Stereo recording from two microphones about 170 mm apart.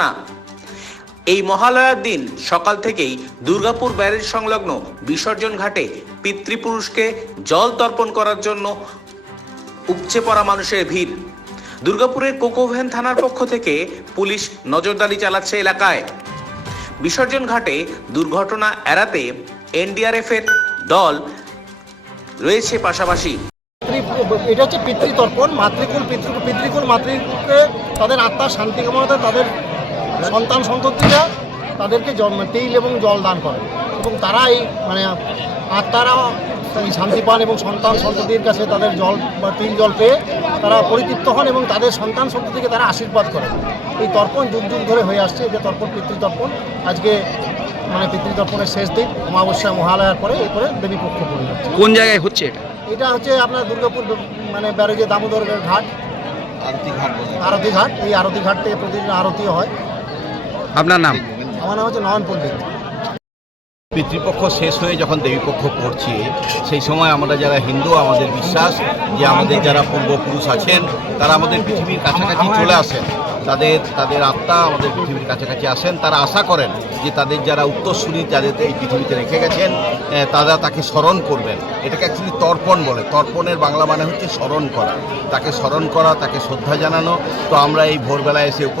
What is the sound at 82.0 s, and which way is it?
Speech, 40° right (ahead or behind).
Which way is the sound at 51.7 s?
Centre (ahead or behind).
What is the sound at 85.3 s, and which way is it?
Speech, 10° right (ahead or behind).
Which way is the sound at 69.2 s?
10° right (ahead or behind).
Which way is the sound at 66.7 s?
Centre (ahead or behind).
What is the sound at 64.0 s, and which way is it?
Speech, 10° right (ahead or behind).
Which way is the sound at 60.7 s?
5° left (ahead or behind).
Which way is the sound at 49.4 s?
10° right (ahead or behind).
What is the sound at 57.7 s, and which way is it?
Speech, 5° right (ahead or behind).